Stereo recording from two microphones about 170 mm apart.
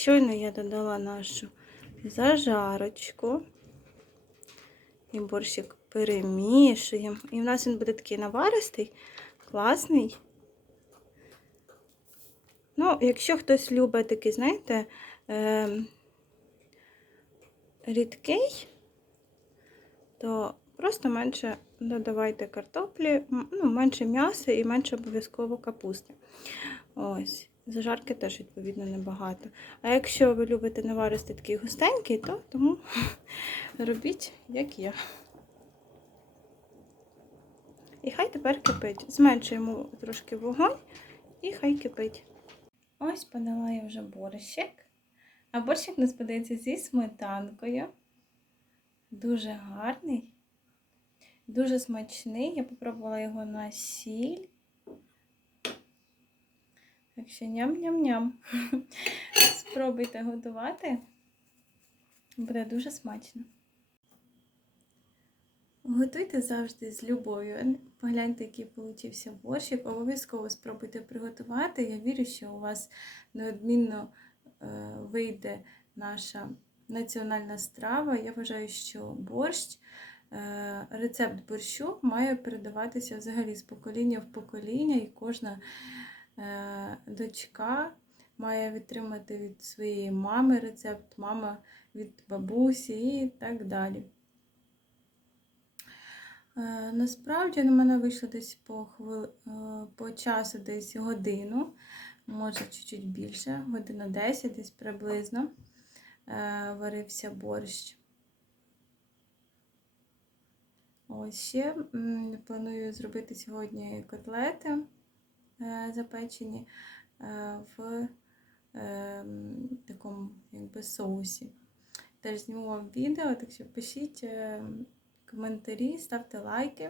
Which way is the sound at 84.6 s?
20° right (ahead or behind).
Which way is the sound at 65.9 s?
20° right (ahead or behind).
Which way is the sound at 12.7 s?
5° left (ahead or behind).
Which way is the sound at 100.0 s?
20° right (ahead or behind).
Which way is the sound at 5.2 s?
10° left (ahead or behind).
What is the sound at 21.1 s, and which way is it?
Speech, 10° left (ahead or behind).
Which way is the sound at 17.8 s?
5° left (ahead or behind).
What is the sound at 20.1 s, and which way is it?
Speech, 5° left (ahead or behind).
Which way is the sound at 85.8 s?
20° right (ahead or behind).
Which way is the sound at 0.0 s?
10° left (ahead or behind).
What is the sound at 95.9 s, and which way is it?
Speech, 20° right (ahead or behind).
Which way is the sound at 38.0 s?
15° left (ahead or behind).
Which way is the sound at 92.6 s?
20° right (ahead or behind).